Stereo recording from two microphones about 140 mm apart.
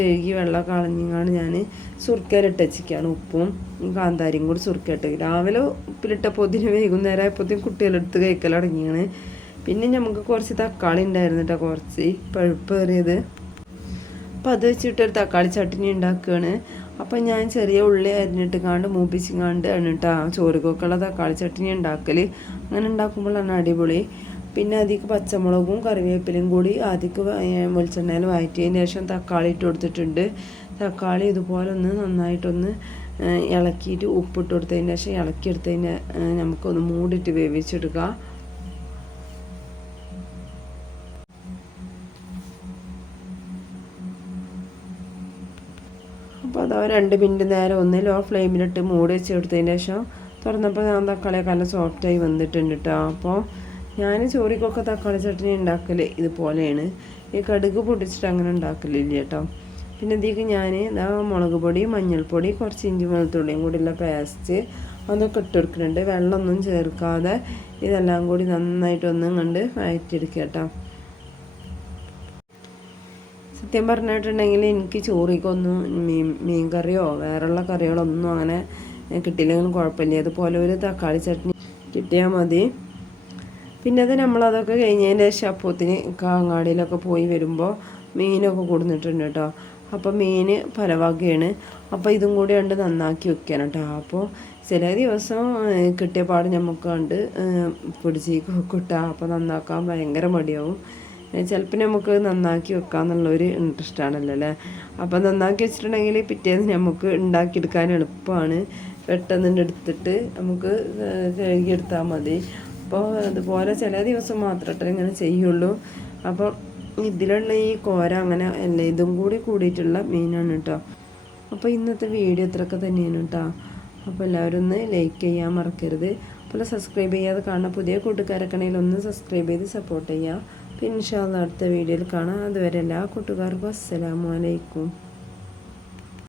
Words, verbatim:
കഴുകി വെള്ളം കളഞ്ഞാണ് ഞാൻ സുർക്കയിലിട്ട് വെച്ചിരിക്കുകയാണ്. ഉപ്പും കാന്താരിയും കൂടി സുർക്കയിട്ട് രാവിലെ ഉപ്പിലിട്ടപ്പോൾ ഇതിന് വൈകുന്നേരം ആയപ്പോഴത്തേക്കും കുട്ടികളെടുത്ത് കഴിക്കൽ തുടങ്ങിയാണ്. പിന്നെ നമുക്ക് കുറച്ച് തക്കാളി ഉണ്ടായിരുന്നു കേട്ടോ, കുറച്ച് പഴുപ്പേറിയത്. അപ്പം അത് വെച്ചിട്ടൊരു തക്കാളി ചട്നി ഉണ്ടാക്കുകയാണ്. അപ്പം ഞാൻ ചെറിയ ഉള്ളി അരിഞ്ഞിട്ട് കാണ്ട് മൂപ്പിച്ചിങ്ങാണ്ട് ആണ് കേട്ടോ ചോറുകൊക്കെയുള്ള തക്കാളി ചട്നി ഉണ്ടാക്കൽ. അങ്ങനെ ഉണ്ടാക്കുമ്പോഴാണ് അടിപൊളി. പിന്നെ അതിക്ക് പച്ചമുളകും കറിവേപ്പിലയും കൂടി ആദ്യക്ക് വെളിച്ചെണ്ണയിൽ വഴറ്റിയതിന് ശേഷം തക്കാളി ഇട്ട് കൊടുത്തിട്ടുണ്ട്. തക്കാളി ഇതുപോലെ ഒന്ന് നന്നായിട്ടൊന്ന് ഇളക്കിയിട്ട് ഉപ്പിട്ട് കൊടുത്തതിന് ശേഷം ഇളക്കിയെടുത്തതിന് നമുക്കൊന്ന് മൂടിയിട്ട് വേവിച്ചെടുക്കുക. അപ്പോൾ അതാ രണ്ട് മിനിറ്റ് നേരം ഒന്ന് ലോ ഫ്ലെയിമിലിട്ട് മൂടി വെച്ച് കൊടുത്തതിന് ശേഷം തുറന്നപ്പോൾ ഞാൻ തക്കാളിയൊക്കെ നല്ല സോഫ്റ്റായി വന്നിട്ടുണ്ട് കേട്ടോ. അപ്പോൾ ഞാൻ ചോറിക്കൊക്കെ തക്കാളി ചട്നി ഉണ്ടാക്കൽ ഇതുപോലെയാണ്. ഈ കടുക് പൊടിച്ചിട്ട് അങ്ങനെ ഉണ്ടാക്കലില്ല കേട്ടോ. പിന്നെ ഇതിലേക്ക് ഞാൻ ഇതാ മുളക് പൊടി, മഞ്ഞൾപ്പൊടി, കുറച്ച് ഇഞ്ചി വെളുത്തുള്ളിയും കൂടിയുള്ള പേസ്റ്റ് അതൊക്കെ ഇട്ട് കൊടുക്കുന്നുണ്ട്. വെള്ളമൊന്നും ചേർക്കാതെ ഇതെല്ലാം കൂടി നന്നായിട്ടൊന്നും കണ്ട് വഴറ്റിയെടുക്കുക കേട്ടോ. സത്യം പറഞ്ഞിട്ടുണ്ടെങ്കിൽ എനിക്ക് ചോറിക്കൊന്നും മീൻ മീൻ കറിയോ വേറെയുള്ള കറികളൊന്നും അങ്ങനെ കിട്ടിയില്ലെങ്കിലും കുഴപ്പമില്ല. അതുപോലെ ഒരു തക്കാളി ചട്നി കിട്ടിയാൽ മതി. പിന്നെ അത് നമ്മളതൊക്കെ കഴിഞ്ഞതിന് ശേഷം അപ്പോത്തിന് അങ്ങാടിയിലൊക്കെ പോയി വരുമ്പോൾ മീനൊക്കെ കൊടുത്തിട്ടുണ്ട് കേട്ടോ. അപ്പോൾ മീൻ പല വകയാണ്. അപ്പോൾ ഇതും കൂടി കണ്ട് നന്നാക്കി വെക്കണം കേട്ടോ. അപ്പോൾ ചില ദിവസം കിട്ടിയ പാട് നമുക്ക് കണ്ട് പിടിച്ചേക്ക് വെക്കിട്ടാൽ അപ്പോൾ നന്നാക്കാൻ ഭയങ്കര മടിയാവും. ചിലപ്പോൾ നമുക്ക് നന്നാക്കി വെക്കാമെന്നുള്ളൊരു ഇൻട്രസ്റ്റ് ആണല്ലോ അല്ലേ. അപ്പോൾ നന്നാക്കി വെച്ചിട്ടുണ്ടെങ്കിൽ പിറ്റേന്ന് നമുക്ക് ഉണ്ടാക്കിയെടുക്കാൻ എളുപ്പമാണ്. പെട്ടെന്ന് എടുത്തിട്ട് നമുക്ക് കഴുകിയെടുത്താൽ മതി. അപ്പോൾ അതുപോലെ ചില ദിവസം മാത്രമേ ഇങ്ങനെ ചെയ്യുള്ളൂ. അപ്പോൾ ഇതിലുള്ള ഈ കോര അങ്ങനെ അല്ല ഇതും കൂടി കൂടിയിട്ടുള്ള മീനാണ് കേട്ടോ. അപ്പോൾ ഇന്നത്തെ വീഡിയോ ഇത്രയൊക്കെ തന്നെയാണ് കേട്ടോ. അപ്പോൾ എല്ലാവരും ഒന്ന് ലൈക്ക് ചെയ്യാൻ മറക്കരുത്. അപ്പോൾ സബ്സ്ക്രൈബ് ചെയ്യാതെ കാണുന്ന പുതിയ കൂട്ടുകാരൊക്കെ ആണെങ്കിൽ ഒന്ന് സബ്സ്ക്രൈബ് ചെയ്ത് സപ്പോർട്ട് ചെയ്യുക. പിന്നെ ഇൻഷാ അല്ലാഹ് അടുത്ത വീഡിയോയിൽ കാണാം. അതുവരെ എല്ലാ കൂട്ടുകാർക്കും അസ്സലാമു അലൈക്കും.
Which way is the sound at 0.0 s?
15° left (ahead or behind).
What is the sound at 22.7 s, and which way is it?
Speech, 15° left (ahead or behind).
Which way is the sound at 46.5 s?
20° left (ahead or behind).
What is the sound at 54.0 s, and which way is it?
Speech, 20° left (ahead or behind).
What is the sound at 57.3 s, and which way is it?
Speech, 20° left (ahead or behind).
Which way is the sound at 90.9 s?
15° left (ahead or behind).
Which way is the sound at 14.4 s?
10° left (ahead or behind).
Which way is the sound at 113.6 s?
15° left (ahead or behind).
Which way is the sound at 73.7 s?
15° left (ahead or behind).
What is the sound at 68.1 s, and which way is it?
A woman's voice, 15° left (ahead or behind).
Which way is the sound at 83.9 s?
15° left (ahead or behind).